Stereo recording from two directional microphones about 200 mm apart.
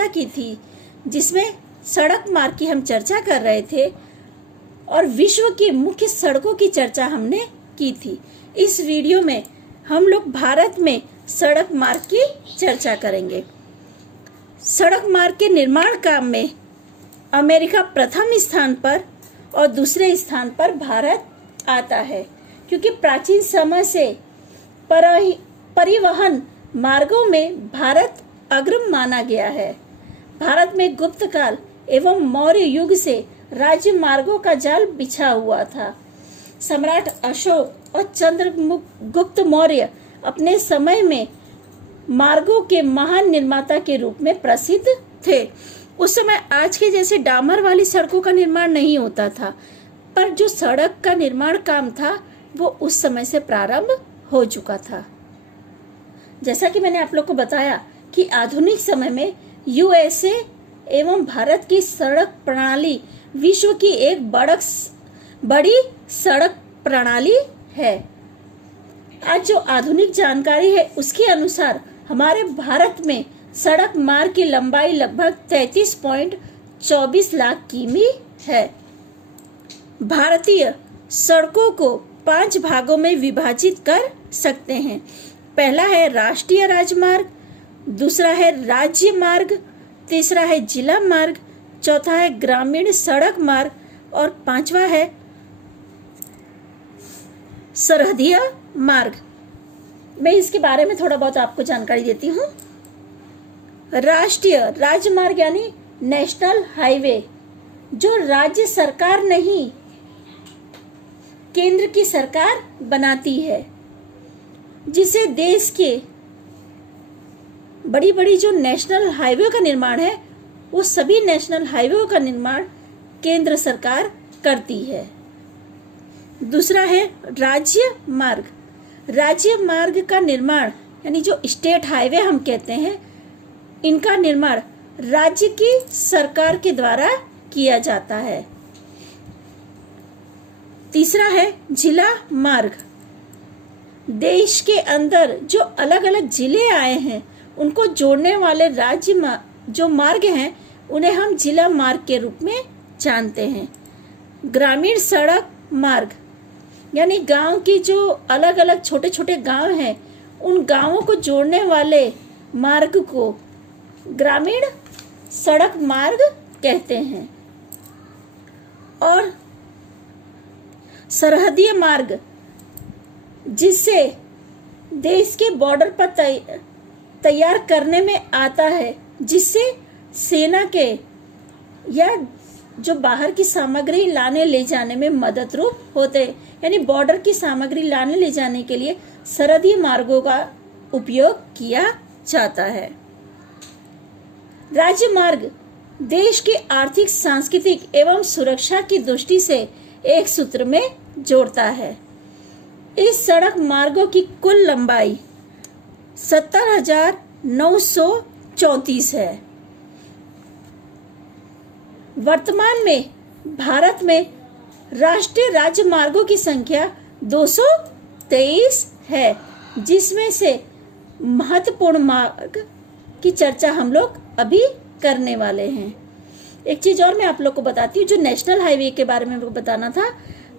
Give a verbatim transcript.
की थी, जिसमें सड़क मार्ग की हम चर्चा कर रहे थे और विश्व की मुख्य सड़कों की चर्चा हमने की थी। इस वीडियो में हम लोग भारत में सड़क मार्ग की चर्चा करेंगे। सड़क मार्ग के निर्माण काम में अमेरिका प्रथम स्थान पर और दूसरे स्थान पर भारत आता है, क्योंकि प्राचीन समय से परिवहन मार्गों में भारत अग्रम माना गया है। भारत में गुप्त काल एवं मौर्य युग से राज्य मार्गों का जाल बिछा हुआ था। सम्राट अशोक और चंद्रगुप्त मौर्य अपने समय में मार्गों के महान निर्माता के रूप में प्रसिद्ध थे। उस समय आज के जैसे डामर वाली सड़कों का निर्माण नहीं होता था, पर जो सड़क का निर्माण काम था वो उस समय से प्रारंभ हो चुका था। जैसा कि मैंने आप लोग को बताया कि आधुनिक समय में यूएसए एवं भारत की सड़क प्रणाली विश्व की एक बड़क बड़ी सड़क प्रणाली है। आज जो आधुनिक जानकारी है उसके अनुसार हमारे भारत में सड़क मार्ग की लंबाई लगभग तैंतीस पॉइंट चौबीस लाख किमी है। भारतीय सड़कों को पांच भागों में विभाजित कर सकते हैं। पहला है राष्ट्रीय राजमार्ग, दूसरा है राज्य मार्ग, तीसरा है जिला मार्ग, चौथा है ग्रामीण सड़क मार्ग और पांचवा है सरहदीय मार्ग। मैं इसके बारे में थोड़ा बहुत आपको जानकारी देती हूँ। राष्ट्रीय राजमार्ग यानी नेशनल हाईवे, जो राज्य सरकार नहीं केंद्र की सरकार बनाती है, जिसे देश के बड़ी बड़ी जो नेशनल हाईवे का निर्माण है वो सभी नेशनल हाईवे का निर्माण केंद्र सरकार करती है। दूसरा है राज्य मार्ग। राज्य मार्ग का निर्माण यानी जो स्टेट हाईवे हम कहते हैं, इनका निर्माण राज्य की सरकार के द्वारा किया जाता है। तीसरा है जिला मार्ग। देश के अंदर जो अलग अलग जिले आए हैं उनको जोड़ने वाले राज्य मा, जो मार्ग हैं उन्हें हम जिला मार्ग के रूप में जानते हैं। ग्रामीण सड़क मार्ग यानी गांव की जो अलग अलग छोटे छोटे गांव हैं उन गांवों को जोड़ने वाले मार्ग को ग्रामीण सड़क मार्ग कहते हैं। और सरहदीय मार्ग, जिससे देश के बॉर्डर पर तय, तैयार करने में आता है, जिससे सेना के या जो बाहर की सामग्री लाने ले जाने में मदद रूप होते हैं। यानी बॉर्डर की सामग्री लाने ले जाने के लिए सरहदीय मार्गों का उपयोग किया जाता है। राज्य मार्ग देश के आर्थिक, सांस्कृतिक एवं सुरक्षा की दृष्टि से एक सूत्र में जोड़ता है। इस सड़क मार्गों की कुल लंबाई सत्तर हजार नौ सौ चौंतीस है। वर्तमान में भारत में राष्ट्रीय राजमार्गों की संख्या दो सौ तेईस है, जिसमें से महत्वपूर्ण मार्ग की चर्चा हम लोग अभी करने वाले हैं। एक चीज और मैं आप लोग को बताती हूँ, जो नेशनल हाईवे के बारे में बताना था।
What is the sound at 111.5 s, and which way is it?
A woman's voice, 45° right (ahead or behind).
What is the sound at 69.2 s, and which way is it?
A woman's voice, 40° right (ahead or behind).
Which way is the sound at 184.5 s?
40° right (ahead or behind).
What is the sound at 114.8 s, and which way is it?
A woman's voice, 40° right (ahead or behind).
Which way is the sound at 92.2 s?
45° right (ahead or behind).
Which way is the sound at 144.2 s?
40° right (ahead or behind).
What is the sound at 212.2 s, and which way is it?
A woman's voice, 40° right (ahead or behind).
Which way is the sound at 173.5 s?
40° right (ahead or behind).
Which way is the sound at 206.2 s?
45° right (ahead or behind).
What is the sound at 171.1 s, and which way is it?
A woman's voice, 45° right (ahead or behind).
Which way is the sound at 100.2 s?
45° right (ahead or behind).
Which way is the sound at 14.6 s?
45° right (ahead or behind).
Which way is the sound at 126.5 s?
45° right (ahead or behind).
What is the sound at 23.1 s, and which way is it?
A woman's voice, 40° right (ahead or behind).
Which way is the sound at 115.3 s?
40° right (ahead or behind).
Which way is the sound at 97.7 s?
45° right (ahead or behind).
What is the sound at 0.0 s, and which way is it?
A woman's voice, 40° right (ahead or behind).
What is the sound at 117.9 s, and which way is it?
A woman's voice, 40° right (ahead or behind).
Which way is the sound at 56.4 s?
40° right (ahead or behind).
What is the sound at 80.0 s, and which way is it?
A woman's voice, 45° right (ahead or behind).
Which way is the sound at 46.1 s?
45° right (ahead or behind).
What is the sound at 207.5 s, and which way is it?
A woman's voice, 45° right (ahead or behind).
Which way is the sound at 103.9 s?
45° right (ahead or behind).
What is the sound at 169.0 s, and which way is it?
A woman's voice, 45° right (ahead or behind).